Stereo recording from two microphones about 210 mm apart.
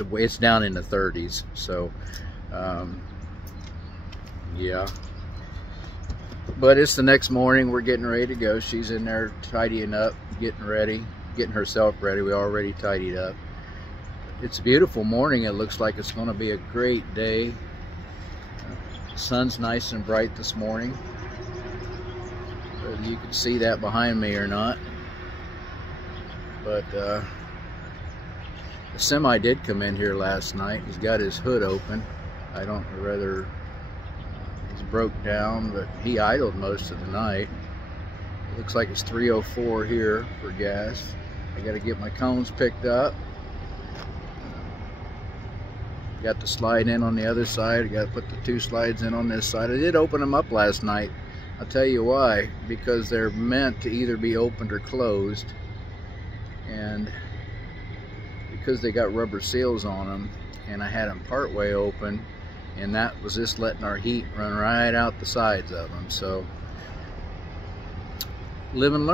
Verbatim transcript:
it's down in the thirties. So um, yeah, but it's the next morning. We're getting ready to go. She's in there tidying up, getting ready, getting herself ready. We already tidied up. It's a beautiful morning. It looks like it's going to be a great day. The sun's nice and bright this morning. Whether you can see that behind me or not. But uh, the semi did come in here last night. He's got his hood open. I don't know whether uh, he's broke down, but he idled most of the night. It looks like it's three oh four here for gas. I got to get my cones picked up. Got the slide in on the other side. I got to put the two slides in on this side. I did open them up last night. I'll tell you why. Because they're meant to either be opened or closed. And because they got rubber seals on them, and I had them part way open, and that was just letting our heat run right out the sides of them. So live and learn.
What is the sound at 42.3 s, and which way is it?
Speech, 20° left (ahead or behind).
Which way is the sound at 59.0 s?
10° left (ahead or behind).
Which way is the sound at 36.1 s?
15° left (ahead or behind).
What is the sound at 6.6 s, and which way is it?
Speech, 15° left (ahead or behind).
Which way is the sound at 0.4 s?
15° left (ahead or behind).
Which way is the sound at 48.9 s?
5° left (ahead or behind).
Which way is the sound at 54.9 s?
20° left (ahead or behind).